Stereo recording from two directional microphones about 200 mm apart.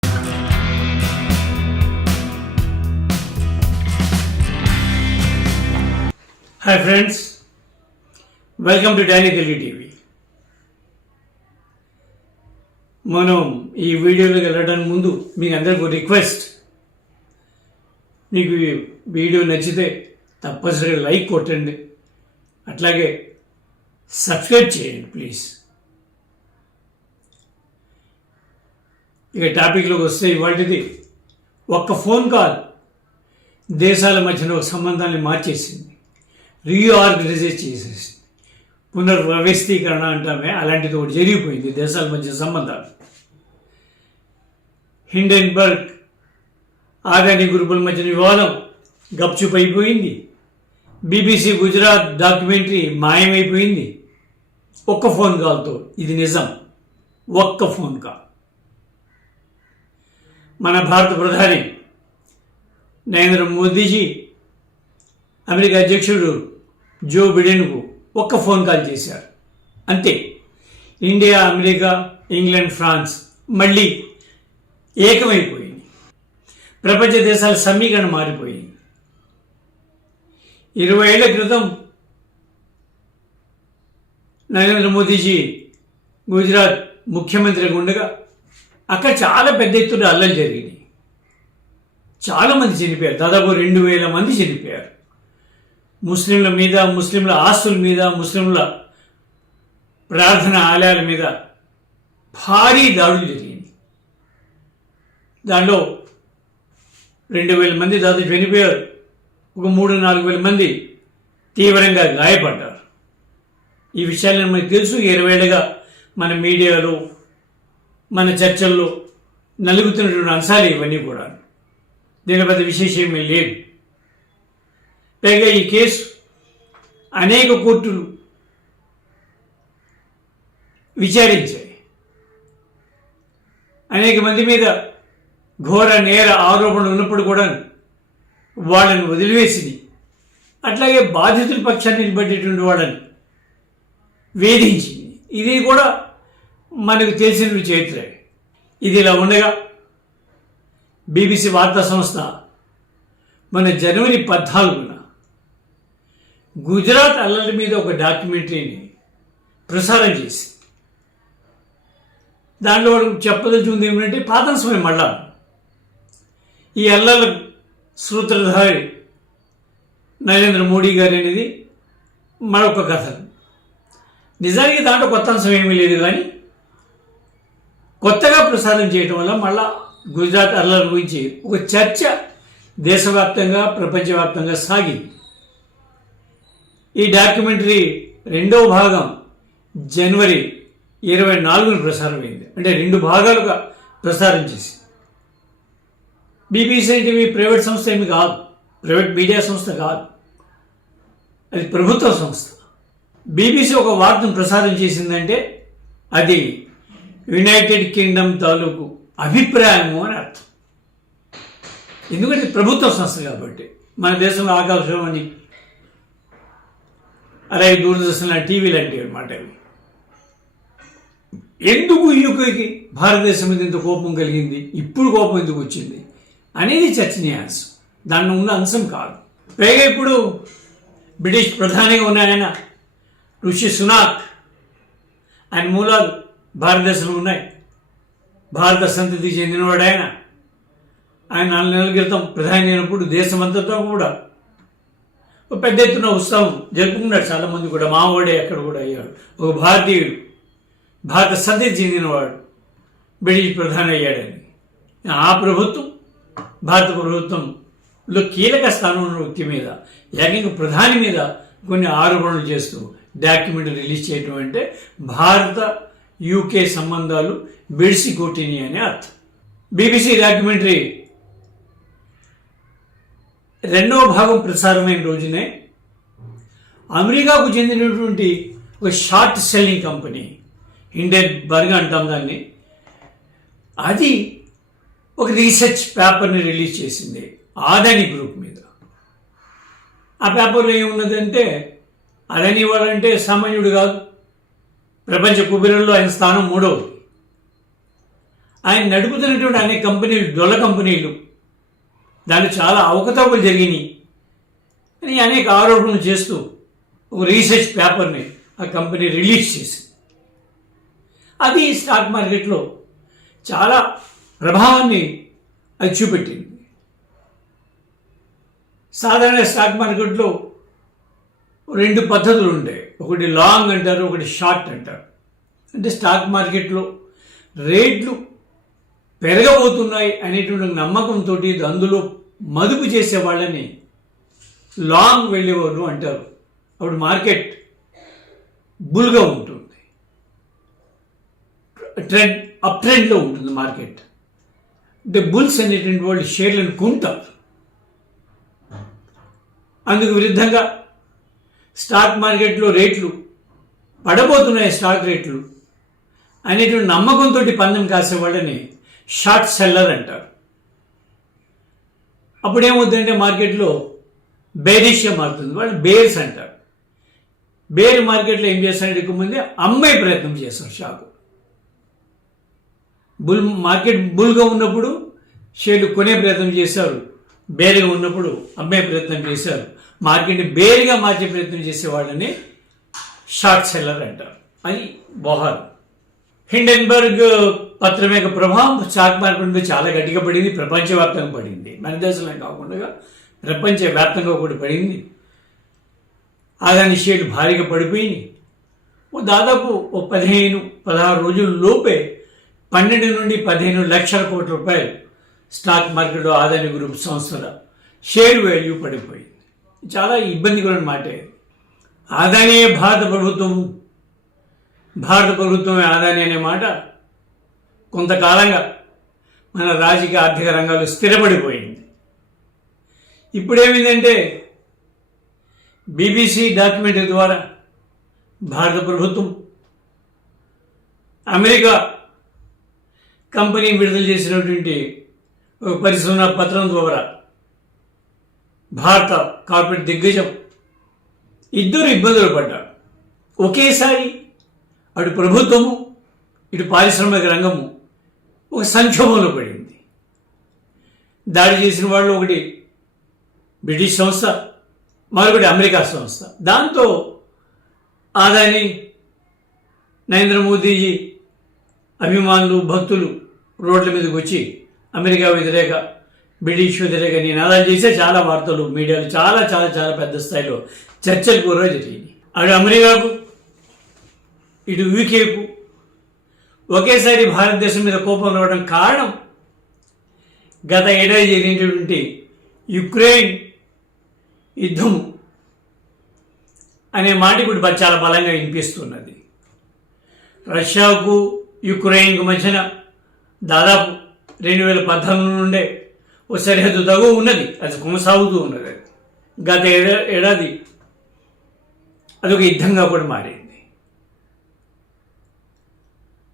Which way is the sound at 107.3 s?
15° left (ahead or behind).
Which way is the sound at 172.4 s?
15° left (ahead or behind).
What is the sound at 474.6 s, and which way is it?
Speech, 10° left (ahead or behind).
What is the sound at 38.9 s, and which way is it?
A man's voice, 15° left (ahead or behind).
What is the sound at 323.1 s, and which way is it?
A man's voice, 15° left (ahead or behind).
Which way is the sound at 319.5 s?
15° left (ahead or behind).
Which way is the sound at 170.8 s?
15° left (ahead or behind).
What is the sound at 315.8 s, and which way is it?
A man's voice, 15° left (ahead or behind).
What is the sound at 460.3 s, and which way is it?
Speech, 10° left (ahead or behind).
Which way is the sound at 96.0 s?
15° left (ahead or behind).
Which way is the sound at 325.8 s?
15° left (ahead or behind).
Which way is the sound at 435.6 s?
10° left (ahead or behind).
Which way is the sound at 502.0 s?
15° left (ahead or behind).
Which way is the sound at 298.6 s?
15° left (ahead or behind).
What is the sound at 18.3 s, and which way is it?
A man's voice, 15° left (ahead or behind).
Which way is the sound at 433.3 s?
10° left (ahead or behind).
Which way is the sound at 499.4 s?
10° left (ahead or behind).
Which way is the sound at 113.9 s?
15° left (ahead or behind).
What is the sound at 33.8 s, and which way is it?
A man's voice, 15° left (ahead or behind).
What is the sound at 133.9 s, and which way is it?
A man's voice, 15° left (ahead or behind).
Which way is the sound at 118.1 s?
15° left (ahead or behind).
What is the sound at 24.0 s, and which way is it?
A man's voice, 15° left (ahead or behind).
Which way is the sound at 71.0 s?
15° left (ahead or behind).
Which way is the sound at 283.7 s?
15° left (ahead or behind).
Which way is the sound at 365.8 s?
15° left (ahead or behind).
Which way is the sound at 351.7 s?
15° left (ahead or behind).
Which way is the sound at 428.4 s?
10° left (ahead or behind).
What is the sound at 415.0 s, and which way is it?
A man's voice, 15° left (ahead or behind).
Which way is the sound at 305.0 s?
15° left (ahead or behind).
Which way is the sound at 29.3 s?
15° left (ahead or behind).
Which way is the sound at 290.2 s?
15° left (ahead or behind).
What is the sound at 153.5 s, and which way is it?
A man's voice, 15° left (ahead or behind).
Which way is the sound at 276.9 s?
15° left (ahead or behind).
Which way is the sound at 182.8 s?
15° left (ahead or behind).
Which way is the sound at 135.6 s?
15° left (ahead or behind).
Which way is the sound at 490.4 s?
10° left (ahead or behind).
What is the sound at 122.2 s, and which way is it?
A man's voice, 15° left (ahead or behind).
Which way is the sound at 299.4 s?
15° left (ahead or behind).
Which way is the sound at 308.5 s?
15° left (ahead or behind).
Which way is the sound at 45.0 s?
15° left (ahead or behind).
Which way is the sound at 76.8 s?
15° left (ahead or behind).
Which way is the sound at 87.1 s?
15° left (ahead or behind).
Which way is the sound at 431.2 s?
15° left (ahead or behind).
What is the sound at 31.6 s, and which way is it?
A man's voice, 15° left (ahead or behind).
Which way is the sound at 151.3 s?
15° left (ahead or behind).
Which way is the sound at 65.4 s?
15° left (ahead or behind).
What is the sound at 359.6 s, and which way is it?
Speech, 15° left (ahead or behind).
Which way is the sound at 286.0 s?
15° left (ahead or behind).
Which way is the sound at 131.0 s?
15° left (ahead or behind).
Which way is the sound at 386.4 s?
15° left (ahead or behind).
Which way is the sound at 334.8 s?
15° left (ahead or behind).